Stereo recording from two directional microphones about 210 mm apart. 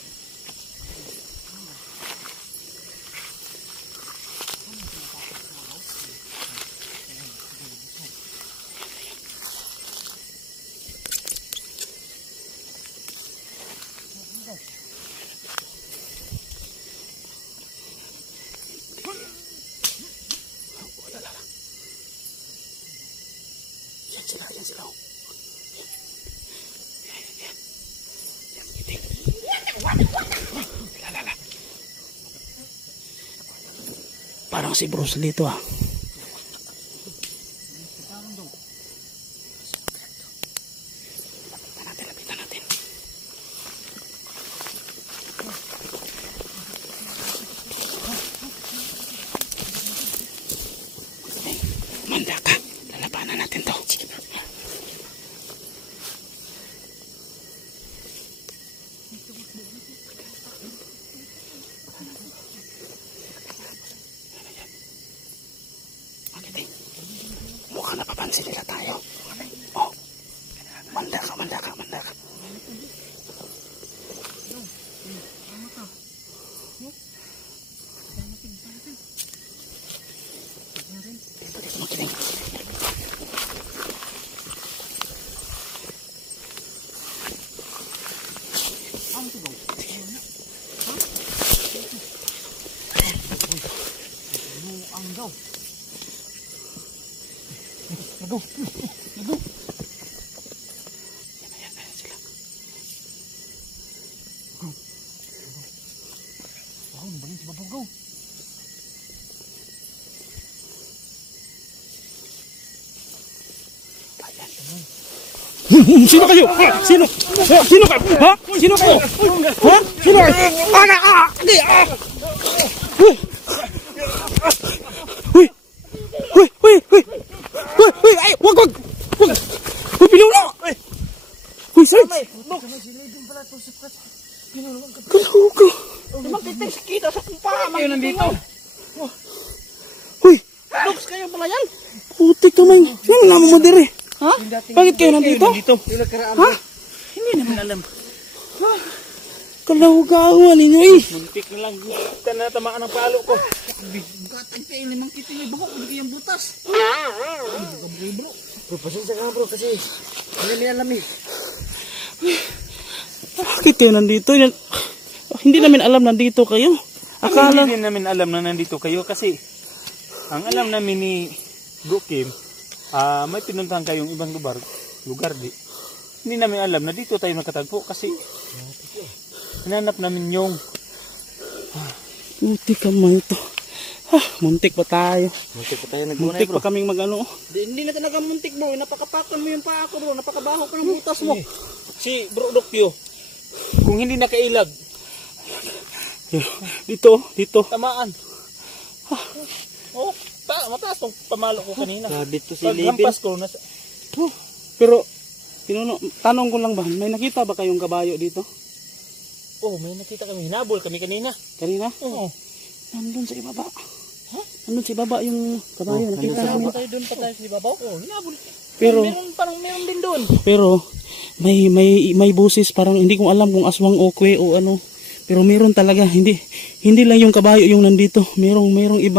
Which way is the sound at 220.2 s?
25° left (ahead or behind).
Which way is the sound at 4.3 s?
Centre (ahead or behind).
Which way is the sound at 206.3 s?
10° left (ahead or behind).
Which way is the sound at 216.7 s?
40° right (ahead or behind).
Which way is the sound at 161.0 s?
15° left (ahead or behind).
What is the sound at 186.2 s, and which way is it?
Speech, centre (ahead or behind).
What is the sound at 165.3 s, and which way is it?
Speech, centre (ahead or behind).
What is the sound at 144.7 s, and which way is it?
Speech, 5° left (ahead or behind).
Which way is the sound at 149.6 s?
10° left (ahead or behind).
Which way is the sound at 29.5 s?
40° right (ahead or behind).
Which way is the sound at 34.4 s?
5° left (ahead or behind).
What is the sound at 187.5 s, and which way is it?
Speech, 40° right (ahead or behind).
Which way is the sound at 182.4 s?
40° left (ahead or behind).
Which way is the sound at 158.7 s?
30° right (ahead or behind).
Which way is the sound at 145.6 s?
50° left (ahead or behind).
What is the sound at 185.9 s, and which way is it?
Speech, 20° left (ahead or behind).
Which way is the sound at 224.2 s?
45° left (ahead or behind).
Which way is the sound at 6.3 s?
Centre (ahead or behind).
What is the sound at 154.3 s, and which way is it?
Speech, 50° right (ahead or behind).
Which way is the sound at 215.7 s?
15° right (ahead or behind).